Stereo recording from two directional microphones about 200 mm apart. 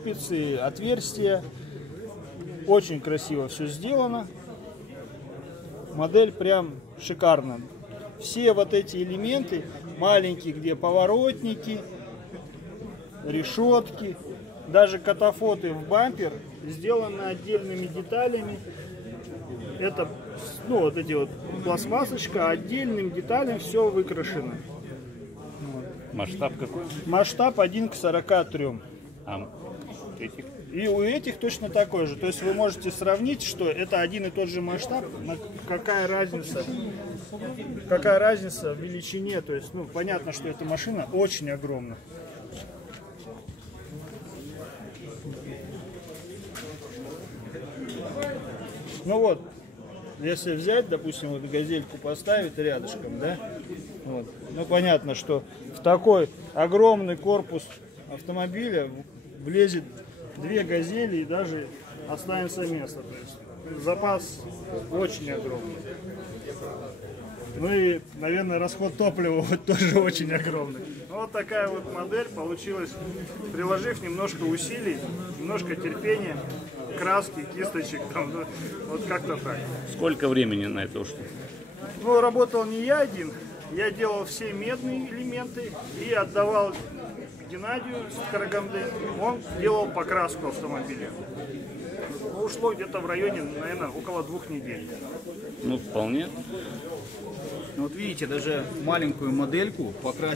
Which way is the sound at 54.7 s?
45° left (ahead or behind).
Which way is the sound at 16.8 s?
20° left (ahead or behind).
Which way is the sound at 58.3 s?
45° left (ahead or behind).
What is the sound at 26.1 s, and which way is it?
A man's voice, 5° right (ahead or behind).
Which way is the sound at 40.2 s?
45° left (ahead or behind).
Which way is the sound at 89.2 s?
Centre (ahead or behind).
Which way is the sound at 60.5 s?
50° left (ahead or behind).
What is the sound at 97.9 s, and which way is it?
Speech, 5° left (ahead or behind).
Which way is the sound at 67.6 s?
25° left (ahead or behind).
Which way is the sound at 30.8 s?
45° left (ahead or behind).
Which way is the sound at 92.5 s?
Centre (ahead or behind).